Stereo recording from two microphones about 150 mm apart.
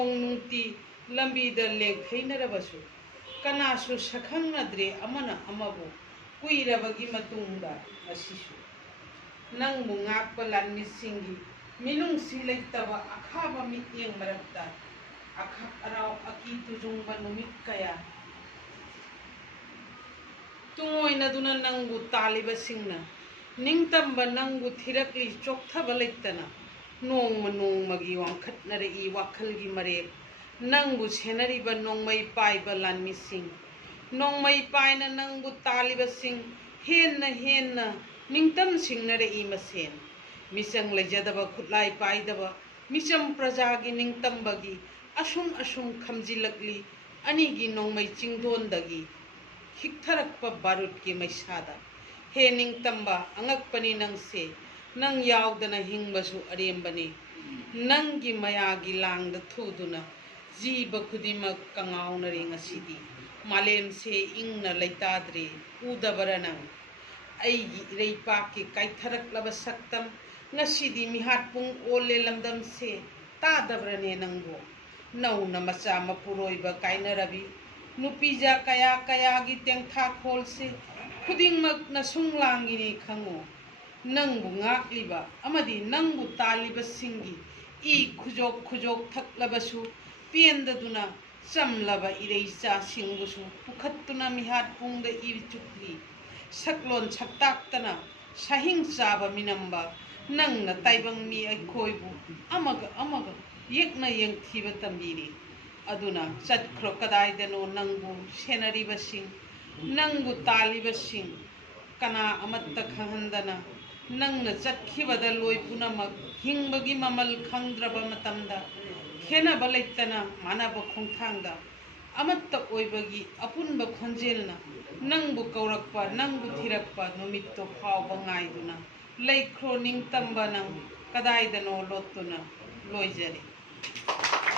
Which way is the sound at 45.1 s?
20° left (ahead or behind).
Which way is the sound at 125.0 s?
20° left (ahead or behind).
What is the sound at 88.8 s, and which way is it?
A woman's voice, 25° left (ahead or behind).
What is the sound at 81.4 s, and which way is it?
A woman's voice, 25° left (ahead or behind).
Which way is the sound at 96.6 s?
20° left (ahead or behind).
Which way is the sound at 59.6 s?
25° left (ahead or behind).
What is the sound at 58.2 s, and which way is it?
Speech, 90° left.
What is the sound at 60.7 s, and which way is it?
A woman's voice, 25° left (ahead or behind).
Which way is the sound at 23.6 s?
20° left (ahead or behind).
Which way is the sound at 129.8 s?
20° left (ahead or behind).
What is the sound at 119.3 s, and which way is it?
A man's voice, 20° left (ahead or behind).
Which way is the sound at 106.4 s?
20° left (ahead or behind).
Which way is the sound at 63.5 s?
30° left (ahead or behind).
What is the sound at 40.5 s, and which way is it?
Speech, 20° left (ahead or behind).